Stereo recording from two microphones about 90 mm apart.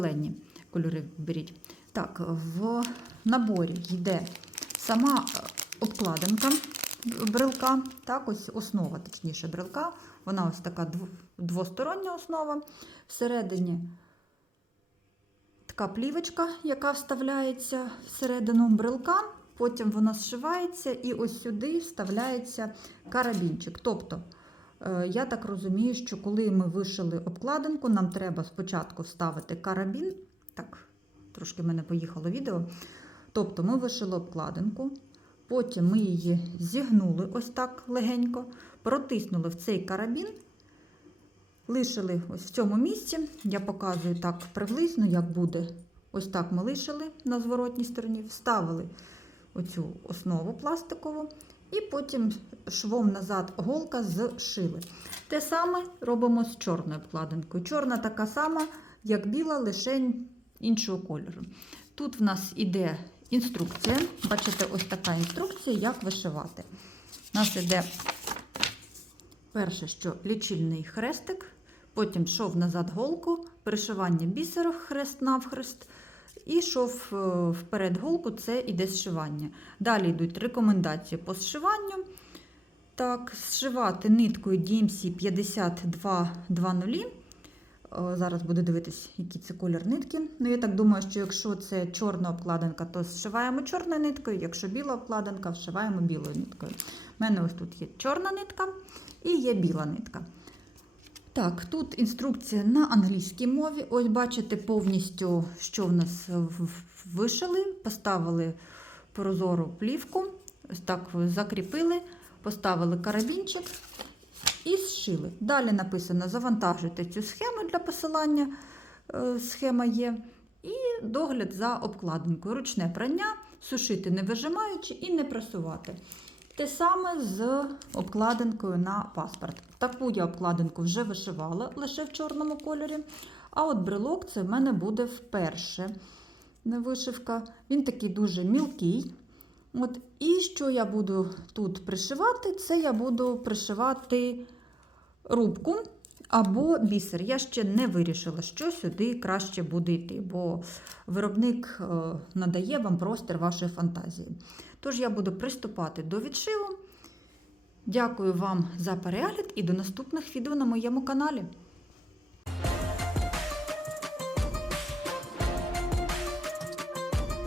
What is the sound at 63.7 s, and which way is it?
A woman's voice, 30° right (ahead or behind).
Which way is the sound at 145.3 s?
80° right.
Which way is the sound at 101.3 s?
60° right (ahead or behind).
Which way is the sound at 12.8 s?
60° right (ahead or behind).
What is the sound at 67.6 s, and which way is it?
Speech, 25° right (ahead or behind).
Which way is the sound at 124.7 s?
60° right (ahead or behind).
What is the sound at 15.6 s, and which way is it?
A woman's voice, 30° right (ahead or behind).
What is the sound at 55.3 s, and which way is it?
Speech, 15° right (ahead or behind).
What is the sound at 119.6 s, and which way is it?
Speech, 30° right (ahead or behind).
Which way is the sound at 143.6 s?
55° right (ahead or behind).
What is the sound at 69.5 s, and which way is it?
Speech, 55° right (ahead or behind).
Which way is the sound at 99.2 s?
35° right (ahead or behind).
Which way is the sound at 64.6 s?
45° right (ahead or behind).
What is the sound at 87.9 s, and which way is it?
Speech, 50° right (ahead or behind).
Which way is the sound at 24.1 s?
50° right (ahead or behind).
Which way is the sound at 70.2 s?
35° right (ahead or behind).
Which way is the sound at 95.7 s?
50° right (ahead or behind).